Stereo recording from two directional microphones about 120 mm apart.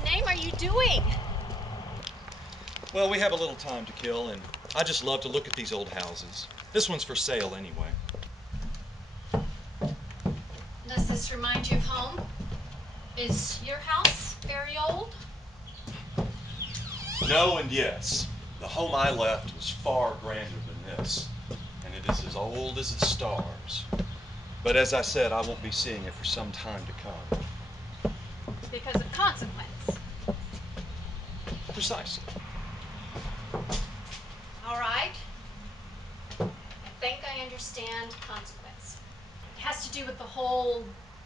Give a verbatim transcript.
name are you doing? Well, we have a little time to kill, and I just love to look at these old houses. This one's for sale anyway. Does this remind you of home? Is your house very old? No and yes. The home I left was far grander than this, and it is as old as the stars. But as I said, I won't be seeing it for some time to come. Because of consequence? Precisely. All right. I think I understand consequence. It has to do with the whole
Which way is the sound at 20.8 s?
Centre (ahead or behind).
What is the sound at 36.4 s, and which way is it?
Vehicle, 5° left (ahead or behind).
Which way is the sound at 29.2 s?
20° left (ahead or behind).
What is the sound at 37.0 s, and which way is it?
A woman's voice, centre (ahead or behind).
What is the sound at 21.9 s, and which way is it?
A man's voice, centre (ahead or behind).